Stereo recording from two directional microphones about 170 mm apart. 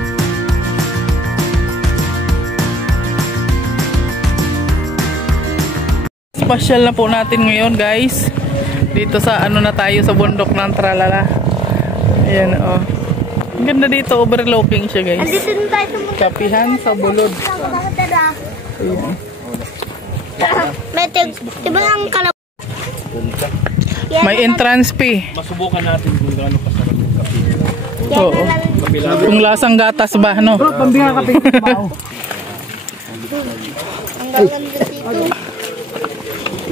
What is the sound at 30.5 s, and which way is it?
Speech, 5° left (ahead or behind).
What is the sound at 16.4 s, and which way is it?
Speech, 60° left (ahead or behind).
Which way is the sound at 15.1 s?
10° right (ahead or behind).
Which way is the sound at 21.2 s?
40° right (ahead or behind).